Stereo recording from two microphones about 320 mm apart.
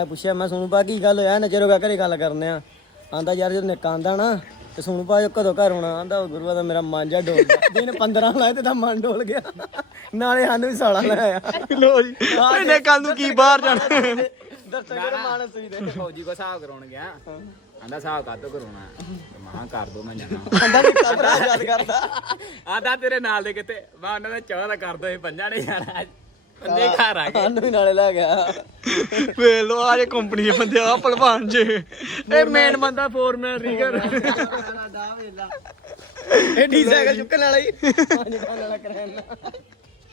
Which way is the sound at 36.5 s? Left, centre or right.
Left.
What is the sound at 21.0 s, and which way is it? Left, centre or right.
Speech, centre.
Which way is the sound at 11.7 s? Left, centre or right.
Centre.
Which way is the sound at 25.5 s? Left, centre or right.
Centre.